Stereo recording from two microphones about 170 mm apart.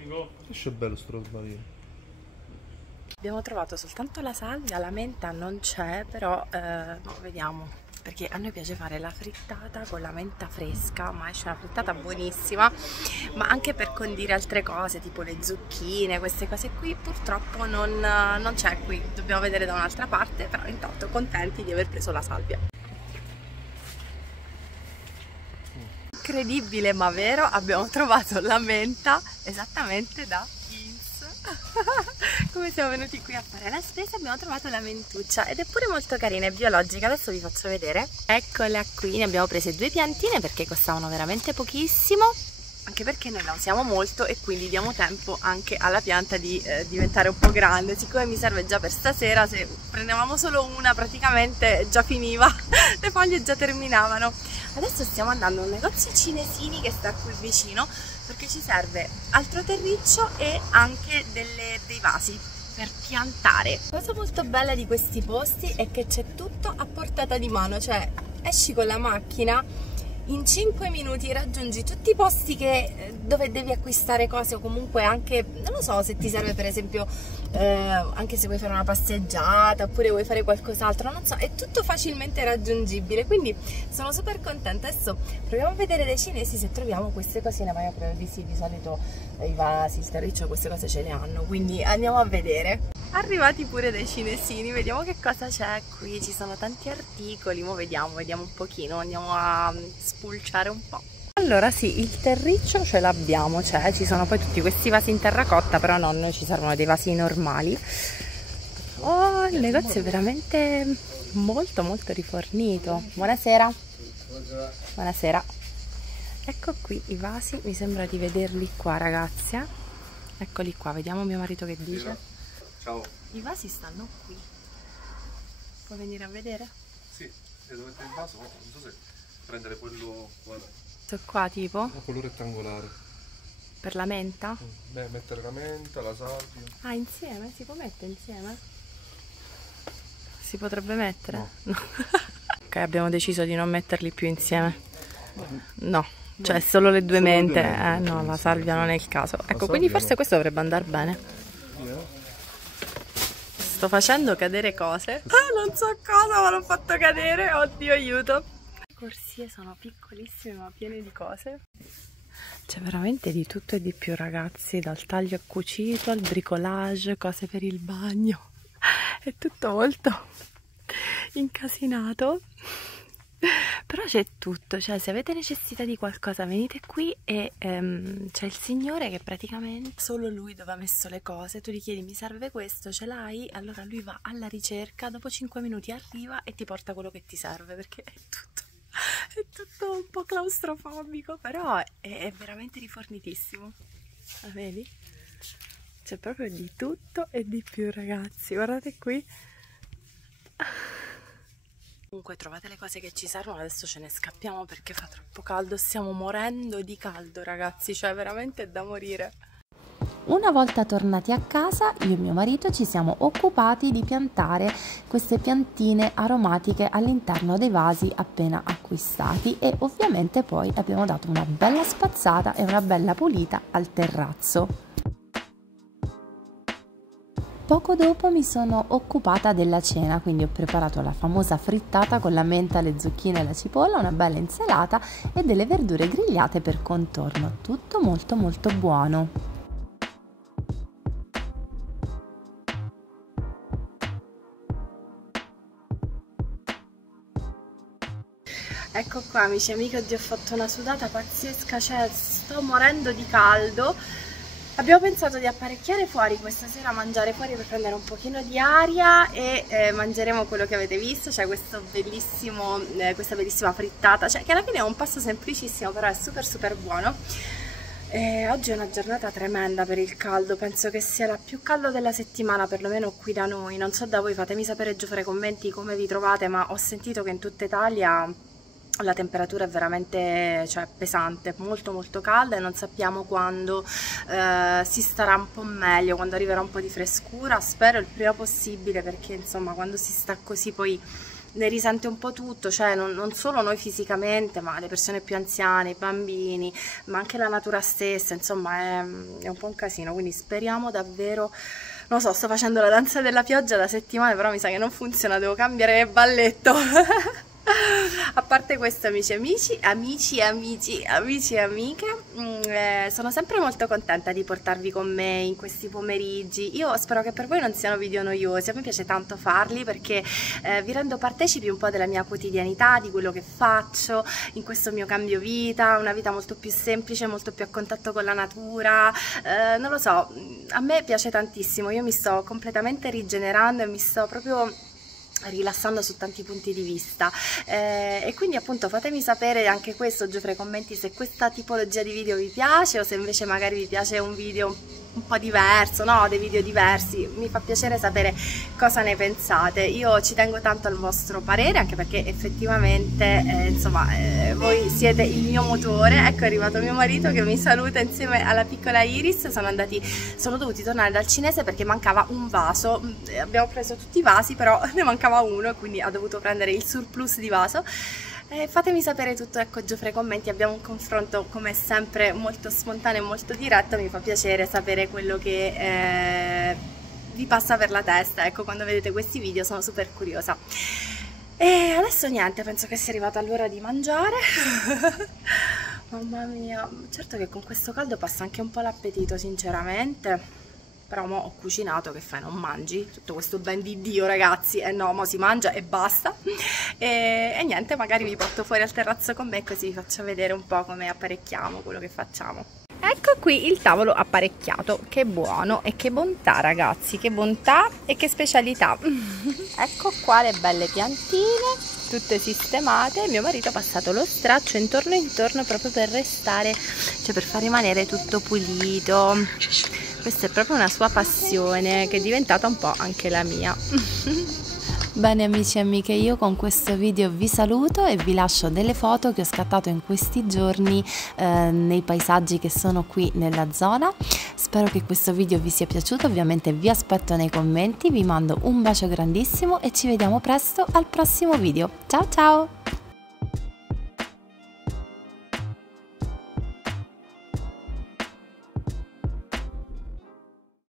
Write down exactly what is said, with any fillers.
Esce bello sto rosmarino. Abbiamo trovato soltanto la salvia, la menta non c'è, però eh, vediamo, perché a noi piace fare la frittata con la menta fresca, ma esce una frittata buonissima, ma anche per condire altre cose tipo le zucchine, queste cose qui purtroppo non, non c'è qui, dobbiamo vedere da un'altra parte, però intanto contenti di aver preso la salvia. Incredibile ma vero, abbiamo trovato la menta esattamente da come siamo venuti qui a fare la spesa. Abbiamo trovato la mentuccia ed è pure molto carina, è biologica, adesso vi faccio vedere. Eccola qui, ne abbiamo prese due piantine perché costavano veramente pochissimo, anche perché noi la usiamo molto e quindi diamo tempo anche alla pianta di eh, diventare un po' grande. Siccome mi serve già per stasera, se prendevamo solo una praticamente già finiva, le foglie già terminavano. Adesso stiamo andando a un negozio cinesini che sta qui vicino, perché ci serve altro terriccio e anche delle, dei vasi per piantare. La cosa molto bella di questi posti è che c'è tutto a portata di mano, cioè esci con la macchina, in cinque minuti raggiungi tutti i posti che, dove devi acquistare cose, o comunque anche, non lo so, se ti serve per esempio eh, anche se vuoi fare una passeggiata oppure vuoi fare qualcos'altro, non so, è tutto facilmente raggiungibile, quindi sono super contenta. Adesso proviamo a vedere dai cinesi se troviamo queste cosine, ma io credo di sì, di solito i vasi, il terriccio, queste cose ce le hanno, quindi andiamo a vedere. Arrivati pure dai cinesini, vediamo che cosa c'è qui, ci sono tanti articoli, mo vediamo, vediamo un pochino, andiamo a spulciare un po'. Allora sì, il terriccio ce l'abbiamo, cioè ci sono poi tutti questi vasi in terracotta, però no, noi ci servono dei vasi normali. Oh, il negozio è veramente molto molto rifornito. Buonasera. Buonasera. Ecco qui i vasi, mi sembra di vederli qua ragazzi. Eccoli qua, vediamo mio marito che dice. Ciao. I vasi stanno qui. Puoi venire a vedere? Sì, devo mettere il vaso, non so se prendere quello guarda. Questo qua tipo? Quello rettangolare. Per la menta? Beh, mettere la menta, la salvia. Ah, insieme? Si può mettere insieme? Si potrebbe mettere? No. No. Ok, abbiamo deciso di non metterli più insieme. No, cioè solo le due solo mente. Due mente. Eh no, la salvia non è il caso. Ecco, quindi forse no. Questo dovrebbe andare bene. Yeah. Sto facendo cadere cose. Ah, non so cosa, ma l'ho fatto cadere. Oddio, aiuto. Le corsie sono piccolissime ma piene di cose. C'è veramente di tutto e di più ragazzi, dal taglio a cucito al bricolage, cose per il bagno. È tutto molto incasinato, però c'è tutto, cioè se avete necessità di qualcosa venite qui e um, c'è il signore che praticamente solo lui dove ha messo le cose, tu gli chiedi mi serve questo, ce l'hai? Allora lui va alla ricerca, dopo cinque minuti arriva e ti porta quello che ti serve, perché è tutto è tutto un po' claustrofobico, però è, è veramente rifornitissimo. La vedi? C'è proprio di tutto e di più ragazzi, guardate qui. Comunque trovate le cose che ci servono, adesso ce ne scappiamo perché fa troppo caldo, stiamo morendo di caldo ragazzi, cioè veramente è da morire. Una volta tornati a casa, io e mio marito ci siamo occupati di piantare queste piantine aromatiche all'interno dei vasi appena acquistati e ovviamente poi abbiamo dato una bella spazzata e una bella pulita al terrazzo. Poco dopo mi sono occupata della cena, quindi ho preparato la famosa frittata con la menta, le zucchine e la cipolla, una bella insalata e delle verdure grigliate per contorno, tutto molto molto buono. Ecco qua amici e amiche, oggi ho fatto una sudata pazzesca, cioè sto morendo di caldo. Abbiamo pensato di apparecchiare fuori questa sera, mangiare fuori per prendere un pochino di aria e eh, mangeremo quello che avete visto, cioè questo bellissimo, eh, questa bellissima frittata, cioè che alla fine è un pasto semplicissimo però è super super buono. Eh, oggi è una giornata tremenda per il caldo, penso che sia la più calda della settimana, perlomeno qui da noi. Non so da voi, fatemi sapere giù fra i commenti come vi trovate, ma ho sentito che in tutta Italia la temperatura è veramente, cioè, pesante, molto molto calda e non sappiamo quando eh, si starà un po' meglio, quando arriverà un po' di frescura. Spero il prima possibile, perché insomma quando si sta così poi ne risente un po' tutto, cioè non, non solo noi fisicamente, ma le persone più anziane, i bambini, ma anche la natura stessa, insomma è, è un po' un casino, quindi speriamo davvero. Non so, sto facendo la danza della pioggia da settimane, però mi sa che non funziona, devo cambiare balletto. A parte questo, amici e amici, amici e amici, amici e amiche, eh, sono sempre molto contenta di portarvi con me in questi pomeriggi. Io spero che per voi non siano video noiosi, a me piace tanto farli perché eh, vi rendo partecipi un po' della mia quotidianità, di quello che faccio in questo mio cambio vita, una vita molto più semplice, molto più a contatto con la natura, eh, non lo so, a me piace tantissimo, io mi sto completamente rigenerando e mi sto proprio rilassando su tanti punti di vista, eh, e quindi appunto fatemi sapere anche questo giù fra i commenti se questa tipologia di video vi piace o se invece magari vi piace un video un po' diverso, no? Dei video diversi, mi fa piacere sapere cosa ne pensate. Io ci tengo tanto al vostro parere, anche perché effettivamente eh, insomma eh, voi siete il mio motore. Ecco, è arrivato mio marito che mi saluta insieme alla piccola Iris. Sono andati, sono dovuti tornare dal cinese perché mancava un vaso, abbiamo preso tutti i vasi però ne mancava uno e quindi ha dovuto prendere il surplus di vaso. Eh, fatemi sapere tutto, ecco, giù fra i commenti, abbiamo un confronto come sempre molto spontaneo e molto diretto, mi fa piacere sapere quello che eh, vi passa per la testa, ecco, quando vedete questi video sono super curiosa. E adesso niente, penso che sia arrivata l'ora di mangiare. Mamma mia, certo che con questo caldo passa anche un po' l'appetito sinceramente. Però mo ho cucinato, che fai, non mangi? Tutto questo ben di Dio, ragazzi, e eh no, mo si mangia e basta. E, e niente, magari vi porto fuori al terrazzo con me così vi faccio vedere un po' come apparecchiamo quello che facciamo. Ecco qui il tavolo apparecchiato, che buono e che bontà, ragazzi, che bontà e che specialità. Ecco qua le belle piantine, tutte sistemate. Mio marito ha passato lo straccio intorno intorno proprio per restare, cioè per far rimanere tutto pulito. Questa è proprio una sua passione che è diventata un po' anche la mia. Bene amici e amiche, io con questo video vi saluto e vi lascio delle foto che ho scattato in questi giorni eh, nei paesaggi che sono qui nella zona. Spero che questo video vi sia piaciuto, ovviamente vi aspetto nei commenti, vi mando un bacio grandissimo e ci vediamo presto al prossimo video. Ciao ciao!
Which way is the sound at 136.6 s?
10° left (ahead or behind).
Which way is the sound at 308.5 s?
Centre (ahead or behind).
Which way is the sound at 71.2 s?
Centre (ahead or behind).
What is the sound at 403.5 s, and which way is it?
A woman's voice, 5° right (ahead or behind).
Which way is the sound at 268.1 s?
Centre (ahead or behind).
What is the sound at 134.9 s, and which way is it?
Speech, 30° left (ahead or behind).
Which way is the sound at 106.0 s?
30° left (ahead or behind).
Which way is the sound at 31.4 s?
10° right (ahead or behind).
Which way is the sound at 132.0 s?
60° left (ahead or behind).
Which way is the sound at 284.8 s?
5° left (ahead or behind).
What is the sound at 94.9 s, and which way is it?
Speech, centre (ahead or behind).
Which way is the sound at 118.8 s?
20° left (ahead or behind).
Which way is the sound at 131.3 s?
5° left (ahead or behind).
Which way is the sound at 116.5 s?
15° left (ahead or behind).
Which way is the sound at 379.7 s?
Centre (ahead or behind).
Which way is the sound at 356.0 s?
5° left (ahead or behind).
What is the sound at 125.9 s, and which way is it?
Speech, 5° right (ahead or behind).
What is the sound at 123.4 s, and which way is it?
Speech, 10° right (ahead or behind).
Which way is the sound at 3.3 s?
Centre (ahead or behind).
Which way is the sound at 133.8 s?
5° left (ahead or behind).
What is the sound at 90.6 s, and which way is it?
A woman's voice, centre (ahead or behind).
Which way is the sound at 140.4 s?
5° left (ahead or behind).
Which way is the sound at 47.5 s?
Centre (ahead or behind).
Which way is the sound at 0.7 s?
55° left (ahead or behind).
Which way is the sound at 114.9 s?
10° left (ahead or behind).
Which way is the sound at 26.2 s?
Centre (ahead or behind).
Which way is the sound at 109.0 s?
Centre (ahead or behind).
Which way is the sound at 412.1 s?
Centre (ahead or behind).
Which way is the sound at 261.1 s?
10° left (ahead or behind).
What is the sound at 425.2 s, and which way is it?
A woman's voice, centre (ahead or behind).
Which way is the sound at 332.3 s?
Centre (ahead or behind).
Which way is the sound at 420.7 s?
5° right (ahead or behind).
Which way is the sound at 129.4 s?
10° left (ahead or behind).